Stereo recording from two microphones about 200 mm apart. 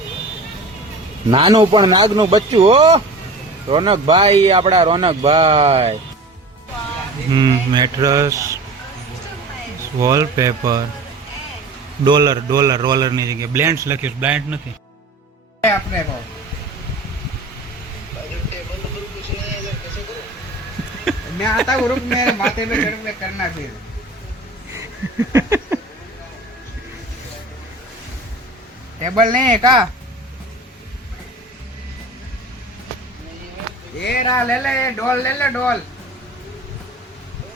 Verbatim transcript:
નાનું પણ નાગનું બચ્ચું હો રોનકભાઈ, આપડા રોનકભાઈ. હમ mattress, wallpaper, dollar dollar roller ની જગ્યાએ બ્લેન્ડ્સ લખ્યું, બ્લેન્ડ નથી. આપને मैं आता हूँ, रुक मेरे माथे पे चढ़ के करना फिर. टेबल नहीं है का? ये रहा, ले ले डोल, ले ले डोल.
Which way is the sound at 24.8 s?
15° right (ahead or behind).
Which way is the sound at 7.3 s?
20° right (ahead or behind).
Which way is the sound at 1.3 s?
25° right (ahead or behind).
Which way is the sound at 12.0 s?
20° right (ahead or behind).